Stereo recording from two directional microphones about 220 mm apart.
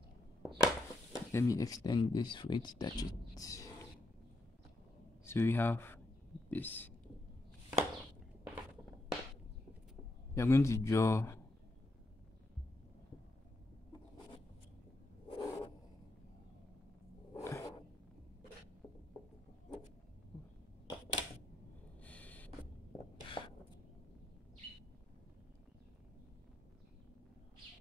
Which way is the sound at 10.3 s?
10° left (ahead or behind).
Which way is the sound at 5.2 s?
10° left (ahead or behind).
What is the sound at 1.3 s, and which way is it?
Speech, 15° left (ahead or behind).